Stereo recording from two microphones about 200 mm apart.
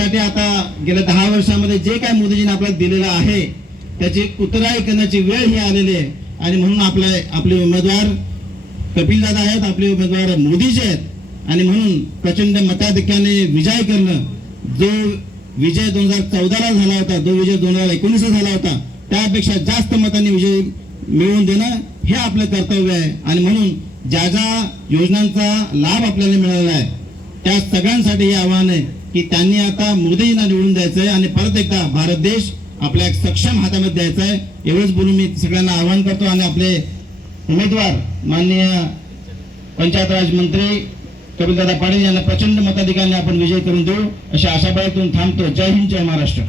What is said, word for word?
आता गेल्या दहा वर्षामध्ये जे काय मोदीजीने आपल्याला दिलेलं आहे त्याची उतराई करण्याची वेळ ही आलेली आहे आणि म्हणून आपले आपले उमेदवार कपिलदादा आहेत, आपले उमेदवार मोदीजी आहेत आणि म्हणून प्रचंड मताधिक्याने विजय करणं, जो विजय दोन हजार चौदाला झाला होता, जो विजय दोन हजार एकोणीसला झाला होता त्यापेक्षा जास्त मतांनी विजय मिळवून देणं हे आपलं कर्तव्य आहे आणि म्हणून ज्या ज्या योजनांचा लाभ आपल्याला मिळाला आहे त्या सगळ्यांसाठी हे आव्हान आहे की त्यांनी आता मोदींना निवडून द्यायचं आहे आणि परत एकदा भारत देश आपल्या एक सक्षम हातामध्ये द्यायचा आहे. एवढंच बोलून मी सगळ्यांना आवाहन करतो आणि आपले उमेदवार माननीय पंचायत राज मंत्री कपिलदादा पाटील यांना प्रचंड मताधिक्याने आपण विजय करून देऊ अशी आशा बाळगून थांबतो. जय हिंद, जय महाराष्ट्र.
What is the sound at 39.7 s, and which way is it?
Speech, 35° right (ahead or behind).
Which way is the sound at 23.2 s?
50° right (ahead or behind).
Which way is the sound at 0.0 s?
50° right (ahead or behind).